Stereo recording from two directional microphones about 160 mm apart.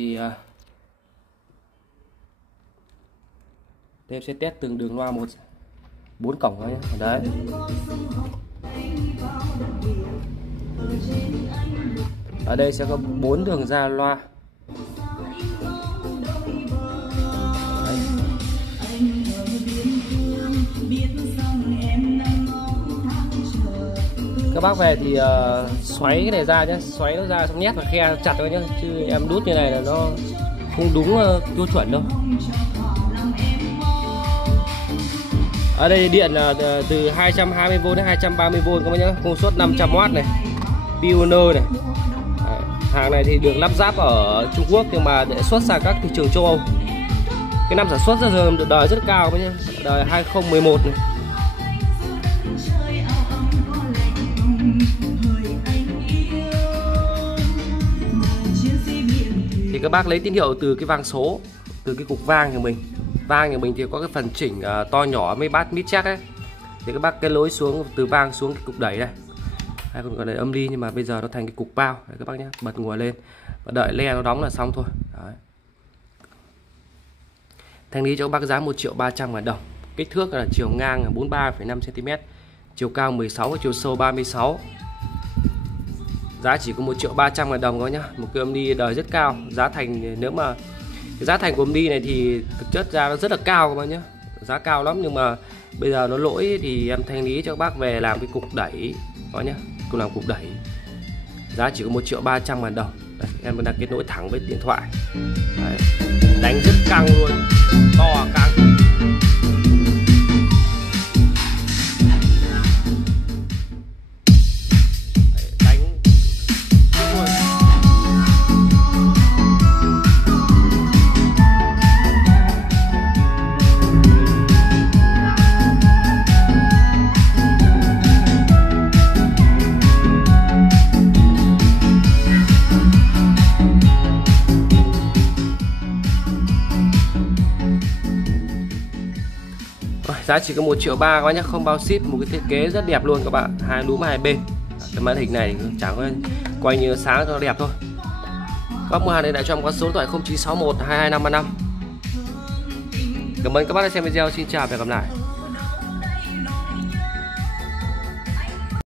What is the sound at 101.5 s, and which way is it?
Speech, 5° right (ahead or behind).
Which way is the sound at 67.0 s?
15° right (ahead or behind).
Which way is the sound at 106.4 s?
Centre (ahead or behind).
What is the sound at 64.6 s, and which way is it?
Speech, 10° left (ahead or behind).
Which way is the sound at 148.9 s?
5° right (ahead or behind).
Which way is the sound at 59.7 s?
Centre (ahead or behind).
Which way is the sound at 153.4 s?
5° right (ahead or behind).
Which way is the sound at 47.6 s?
10° left (ahead or behind).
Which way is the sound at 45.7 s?
20° left (ahead or behind).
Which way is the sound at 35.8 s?
20° left (ahead or behind).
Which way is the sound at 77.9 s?
10° right (ahead or behind).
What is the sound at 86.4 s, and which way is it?
Speech, 5° left (ahead or behind).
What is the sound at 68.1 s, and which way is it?
Speech, 10° right (ahead or behind).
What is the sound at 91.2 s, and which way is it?
Speech, 5° right (ahead or behind).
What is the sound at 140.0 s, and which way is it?
Speech, 10° right (ahead or behind).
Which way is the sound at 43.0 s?
25° left (ahead or behind).